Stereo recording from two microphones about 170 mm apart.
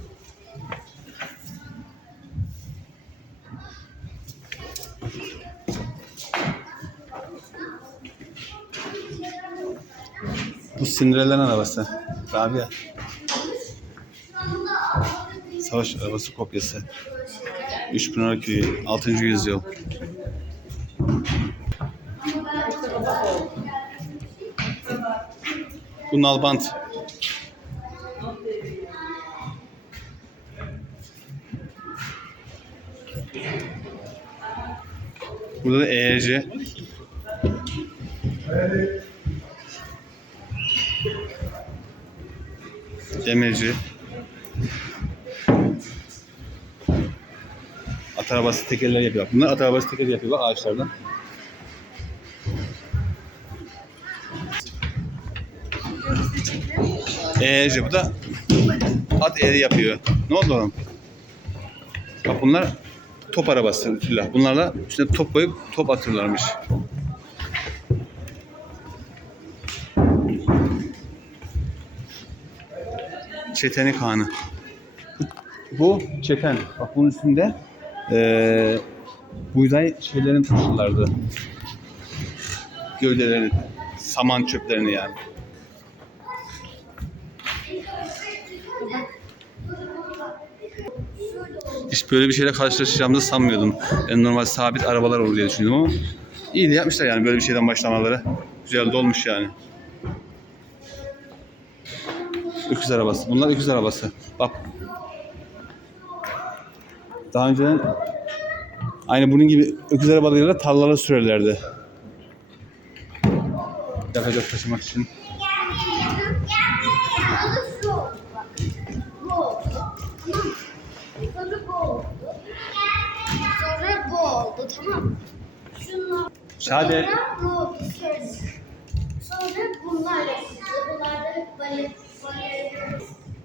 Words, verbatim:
Bu Cinderella'nın arabası. Rabia. Savaş arabası kopyası. Üçpınar Köyü, altıncı yüzyıl. Bu nalbant. Burada da E Y C. Demirci. At arabası tekerler yapıyor. Bunlar at arabası tekerler yapıyor bak ağaçlardan. Eee bu da at eğri yapıyor. Ne oldu oğlum? Bak bunlar top arabası. Bunlarla üstüne top koyup top atıyorlarmış. Çetenik Hanı. Bu çeten. Bak bunun üstünde ee, buğday şeylerini taşırlardı. Gövdelerini, saman çöplerini yani. Hiç böyle bir şeyle karşılaşacağımızı sanmıyordum. Ben normal sabit arabalar olur diye düşündüm ama iyi de yapmışlar yani böyle bir şeyden başlamaları. Güzel de olmuş yani. Öküz arabası. Bunlar öküz arabası. Bak. Daha önceden aynı bunun gibi öküz arabalarıyla tarlalara sürerlerdi. Yakacak taşımak için. Sonra bu oldu, tamam mı? Şade. Sonra bunlar yapıldı. Bunlar da hep böyle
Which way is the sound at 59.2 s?
20° left (ahead or behind).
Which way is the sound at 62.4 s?
Centre (ahead or behind).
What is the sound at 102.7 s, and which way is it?
A man's voice, 20° left (ahead or behind).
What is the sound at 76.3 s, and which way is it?
Speech, 20° left (ahead or behind).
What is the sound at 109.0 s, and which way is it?
A man's voice, centre (ahead or behind).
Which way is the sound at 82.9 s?
20° left (ahead or behind).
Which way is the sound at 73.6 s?
20° left (ahead or behind).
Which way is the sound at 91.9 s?
Centre (ahead or behind).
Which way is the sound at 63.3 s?
10° right (ahead or behind).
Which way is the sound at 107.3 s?
20° left (ahead or behind).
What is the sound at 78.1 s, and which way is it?
A man's voice, 5° left (ahead or behind).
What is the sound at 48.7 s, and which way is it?
Speech, 20° left (ahead or behind).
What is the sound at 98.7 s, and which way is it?
Speech, 10° left (ahead or behind).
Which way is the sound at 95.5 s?
20° left (ahead or behind).